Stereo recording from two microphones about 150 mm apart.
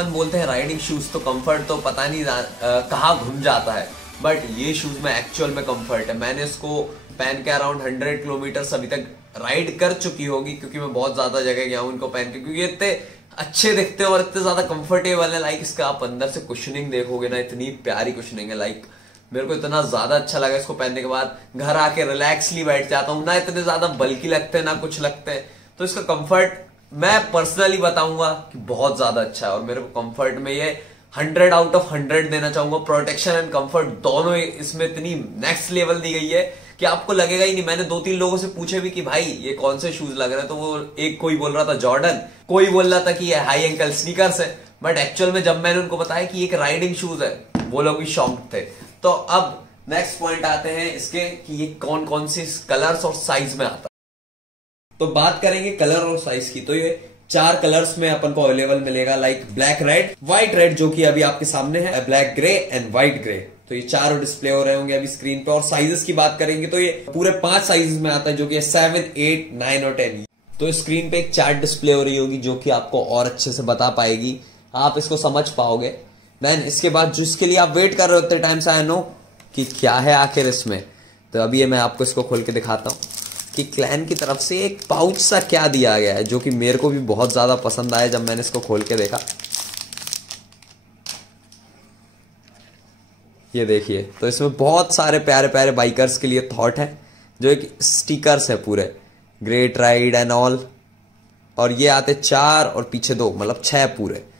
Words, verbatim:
बोलते हैं riding shoes तो कंफर्ट तो पता नहीं कहाँ घूम जाता है, बट ये शूज में एक्चुअल में कंफर्ट है। मैंने इसको पहन के अराउंड हंड्रेड किलोमीटर अभी तक राइड कर चुकी होगी, क्योंकि मैं बहुत ज्यादा जगह गया हूँ इनको पहन के, क्योंकि इतने अच्छे दिखते हैं और इतने ज्यादा कंफर्टेबल है। लाइक इसका आप अंदर से कुशनिंग देखोगे ना, इतनी प्यारी कुशनिंग है। लाइक मेरे को इतना ज्यादा अच्छा लगा इसको पहनने के बाद। घर आके रिलैक्सली बैठ जाता हूँ, ना इतने ज्यादा बल्कि लगते हैं ना कुछ लगते हैं। तो इसका कंफर्ट मैं पर्सनली बताऊंगा कि बहुत ज्यादा अच्छा है, और मेरे को कंफर्ट में ये हंड्रेड आउट ऑफ हंड्रेड देना चाहूंगा। प्रोटेक्शन एंड कंफर्ट दोनों इसमें इतनी नेक्स्ट लेवल दी गई है कि आपको लगेगा ही नहीं। मैंने दो तीन लोगों से पूछे भी कि भाई ये कौन से शूज लग रहे हैं, तो वो एक कोई बोल रहा था जॉर्डन, कोई बोल रहा था कि ये हाई एंकल स्नीकर्स है, बट एक्चुअल में जब मैंने उनको बताया कि एक राइडिंग शूज है, वो लोग भी शॉक्ड थे। तो अब नेक्स्ट पॉइंट आते हैं इसके कि ये कौन कौन से कलर्स और साइज में आता है। तो बात करेंगे कलर और साइज की, तो ये चार कलर्स में अपन को अवेलेबल मिलेगा, like black red, white red जो कि अभी आपके सामने है, black grey and white grey. तो ये चारों डिस्प्ले हो रहे होंगे अभी स्क्रीन पे। और साइजेस की बात करेंगे तो ये पूरे पांच साइजेस में आता है, जो कि सेवन, एट, नाइन और टेन। तो स्क्रीन पे एक चार्ट डिस्प्ले हो रही होगी जो कि आपको और अच्छे से बता पाएगी, आप इसको समझ पाओगे। देन इसके बाद जिसके लिए आप वेट कर रहे होते टाइम से, आई नो कि क्या है आखिर इसमें, तो अभी ये मैं आपको इसको खोल के दिखाता हूँ कि क्लैन की तरफ से एक पाउच सा क्या दिया गया है, जो कि मेरे को भी बहुत ज्यादा पसंद आया जब मैंने इसको खोल के देखा। ये देखिए, तो इसमें बहुत सारे प्यारे प्यारे बाइकर्स के लिए थॉट है, जो एक स्टिकर्स है पूरे, ग्रेट राइड एंड ऑल। और ये आते चार और पीछे दो, मतलब छह पूरे।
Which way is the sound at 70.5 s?
50° left (ahead or behind).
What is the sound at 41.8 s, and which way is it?
Speech, 5° left (ahead or behind).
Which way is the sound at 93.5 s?
20° left (ahead or behind).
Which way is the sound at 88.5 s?
10° left (ahead or behind).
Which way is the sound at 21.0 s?
Centre (ahead or behind).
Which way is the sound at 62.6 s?
55° right (ahead or behind).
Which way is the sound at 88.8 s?
25° left (ahead or behind).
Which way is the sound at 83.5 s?
20° left (ahead or behind).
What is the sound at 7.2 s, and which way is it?
Speech, centre (ahead or behind).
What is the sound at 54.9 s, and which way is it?
A man's voice, 50° right (ahead or behind).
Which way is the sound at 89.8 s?
35° left (ahead or behind).